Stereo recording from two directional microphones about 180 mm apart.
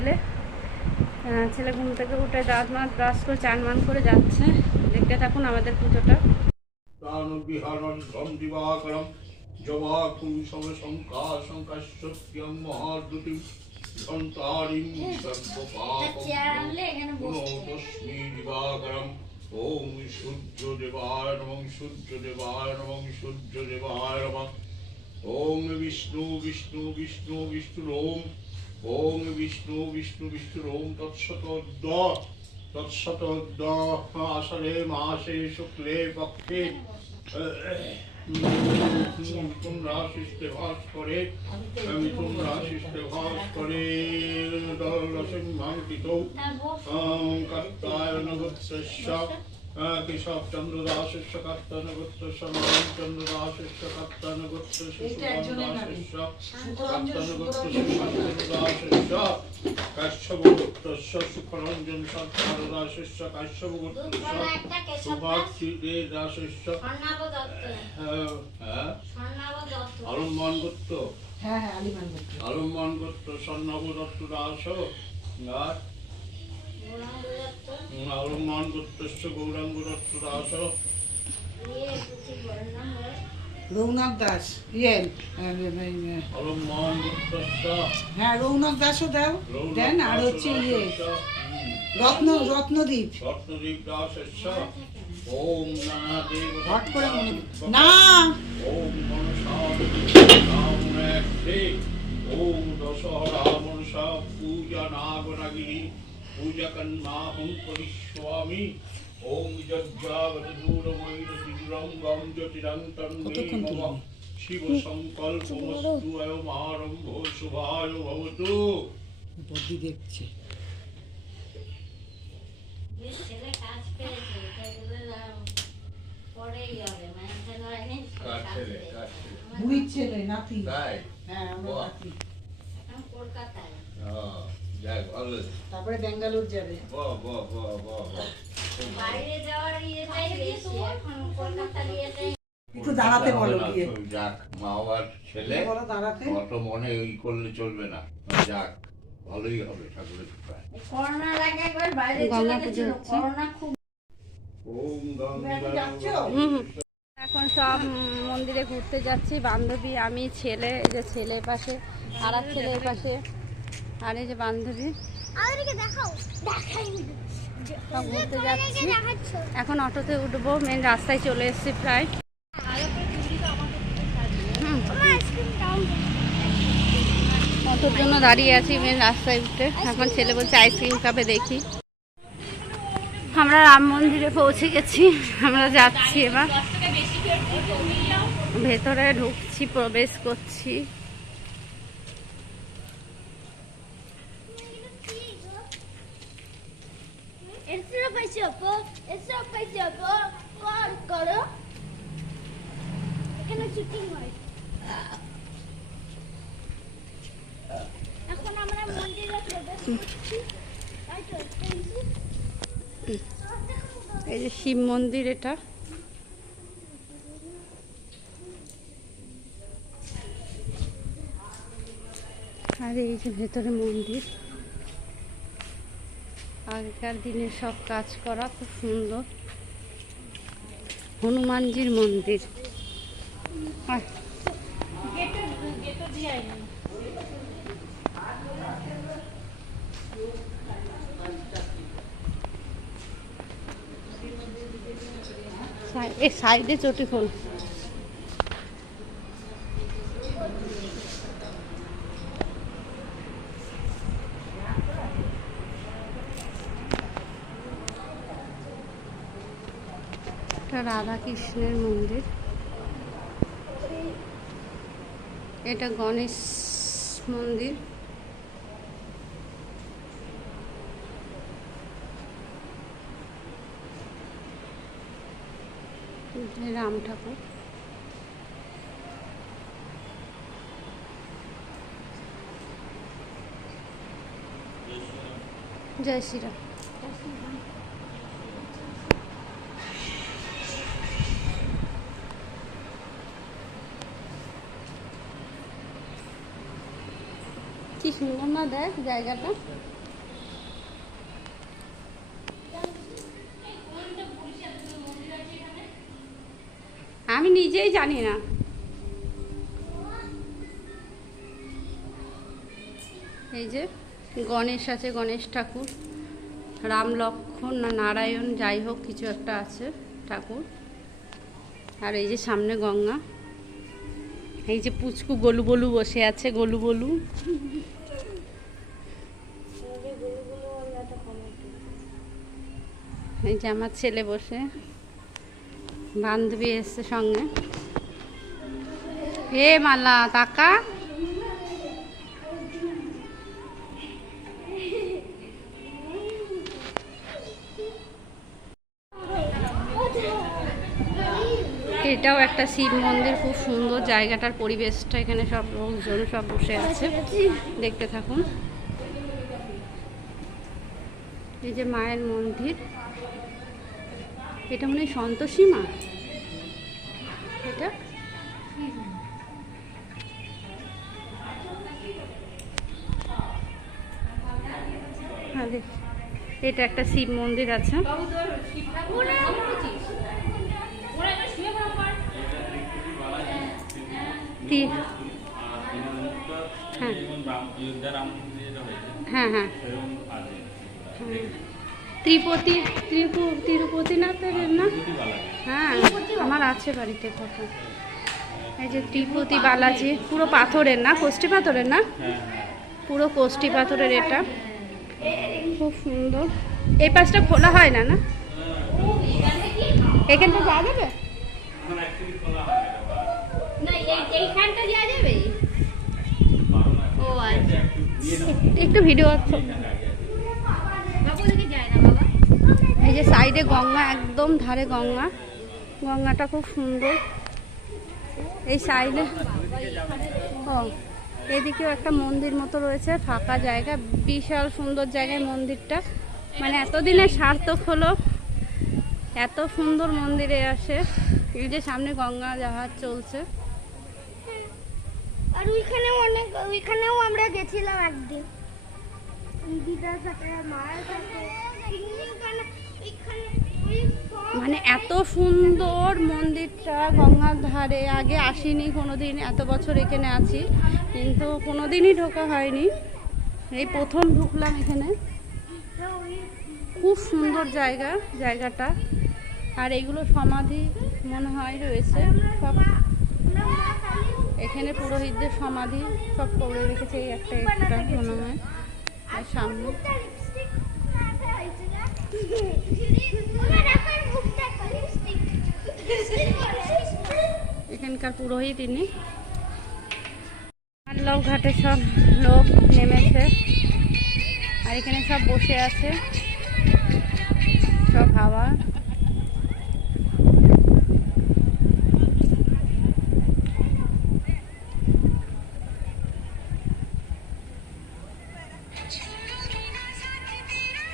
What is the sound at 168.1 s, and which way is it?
A child's voice, 30° left (ahead or behind).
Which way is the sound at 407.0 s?
5° right (ahead or behind).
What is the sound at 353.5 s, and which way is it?
A woman's voice, 10° right (ahead or behind).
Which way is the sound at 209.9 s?
40° left (ahead or behind).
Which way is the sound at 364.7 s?
5° left (ahead or behind).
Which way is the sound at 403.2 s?
Centre (ahead or behind).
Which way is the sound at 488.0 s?
Centre (ahead or behind).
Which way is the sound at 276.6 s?
5° left (ahead or behind).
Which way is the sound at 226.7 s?
Centre (ahead or behind).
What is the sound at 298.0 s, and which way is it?
A woman's voice, 20° left (ahead or behind).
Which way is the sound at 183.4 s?
5° left (ahead or behind).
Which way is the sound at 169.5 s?
5° left (ahead or behind).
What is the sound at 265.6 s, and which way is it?
Speech, 10° left (ahead or behind).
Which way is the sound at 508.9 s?
60° right (ahead or behind).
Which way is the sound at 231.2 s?
15° left (ahead or behind).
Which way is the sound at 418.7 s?
20° left (ahead or behind).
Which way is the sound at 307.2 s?
Centre (ahead or behind).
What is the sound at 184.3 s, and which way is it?
Speech, 25° right (ahead or behind).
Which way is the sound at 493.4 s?
55° right (ahead or behind).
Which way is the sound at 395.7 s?
5° right (ahead or behind).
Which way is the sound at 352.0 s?
5° left (ahead or behind).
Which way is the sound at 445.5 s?
35° right (ahead or behind).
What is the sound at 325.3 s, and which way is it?
Speech, 5° left (ahead or behind).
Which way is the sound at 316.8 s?
Centre (ahead or behind).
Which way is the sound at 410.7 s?
15° right (ahead or behind).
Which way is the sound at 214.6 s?
Centre (ahead or behind).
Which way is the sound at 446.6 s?
15° right (ahead or behind).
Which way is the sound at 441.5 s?
5° left (ahead or behind).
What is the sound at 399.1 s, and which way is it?
A woman's voice, centre (ahead or behind).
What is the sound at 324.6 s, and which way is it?
Speech, 10° left (ahead or behind).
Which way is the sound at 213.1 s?
Centre (ahead or behind).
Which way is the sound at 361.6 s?
5° left (ahead or behind).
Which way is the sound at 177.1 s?
40° left (ahead or behind).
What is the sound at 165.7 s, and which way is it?
A child's voice, 20° left (ahead or behind).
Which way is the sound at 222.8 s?
10° left (ahead or behind).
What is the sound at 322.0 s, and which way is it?
A woman's voice, 10° left (ahead or behind).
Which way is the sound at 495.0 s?
55° right (ahead or behind).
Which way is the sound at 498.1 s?
15° left (ahead or behind).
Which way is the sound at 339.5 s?
5° left (ahead or behind).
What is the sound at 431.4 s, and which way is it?
A woman's voice, 10° left (ahead or behind).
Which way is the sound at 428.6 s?
10° left (ahead or behind).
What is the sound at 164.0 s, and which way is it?
Speech, centre (ahead or behind).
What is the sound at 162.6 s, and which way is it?
Speech, 25° right (ahead or behind).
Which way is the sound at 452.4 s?
40° left (ahead or behind).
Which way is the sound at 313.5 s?
Centre (ahead or behind).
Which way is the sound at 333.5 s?
5° right (ahead or behind).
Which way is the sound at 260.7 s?
10° left (ahead or behind).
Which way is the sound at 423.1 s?
5° left (ahead or behind).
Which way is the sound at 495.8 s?
50° right (ahead or behind).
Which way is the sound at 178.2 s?
10° left (ahead or behind).